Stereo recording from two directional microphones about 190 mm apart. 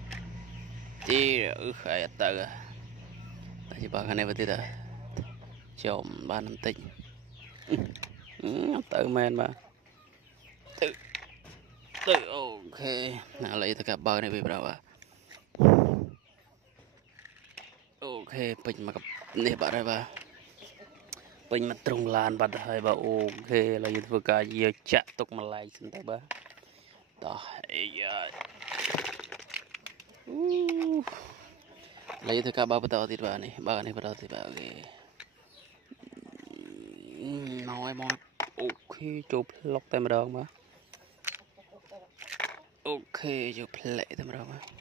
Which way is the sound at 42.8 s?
10° right (ahead or behind).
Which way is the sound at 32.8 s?
40° right (ahead or behind).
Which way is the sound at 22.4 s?
45° right (ahead or behind).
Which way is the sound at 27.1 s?
30° right (ahead or behind).